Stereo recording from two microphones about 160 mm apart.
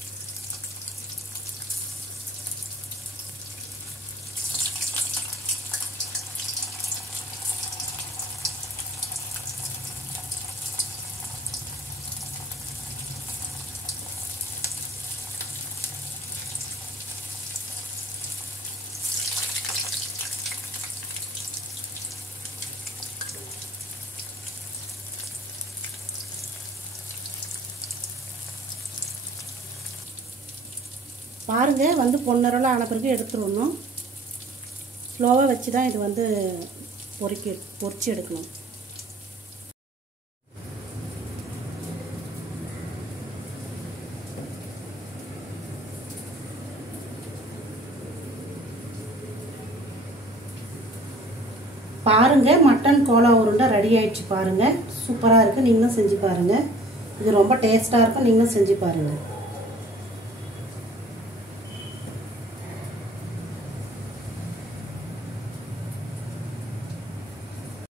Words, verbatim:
பாருங்க வந்து பொன்னரலாம் ஆன பிறகு எடுத்துறணும். ஸ்லோவா வச்சு தான் இது வந்து பொரிக்க பொரிச்சு எடுக்கணும். பாருங்க மட்டன் கோலா உருண்டை ரெடி ஆயிடுச்சு. பாருங்க சூப்பரா இருக்கு. நீங்களும் செஞ்சு பாருங்க. இது ரொம்ப டேஸ்டா இருக்கும். நீங்களும் செஞ்சு பாருங்க.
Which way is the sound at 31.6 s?
60° right (ahead or behind).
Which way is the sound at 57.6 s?
40° right (ahead or behind).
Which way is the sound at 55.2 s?
40° right (ahead or behind).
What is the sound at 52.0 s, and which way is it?
A woman's voice, 40° right (ahead or behind).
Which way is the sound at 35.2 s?
60° right (ahead or behind).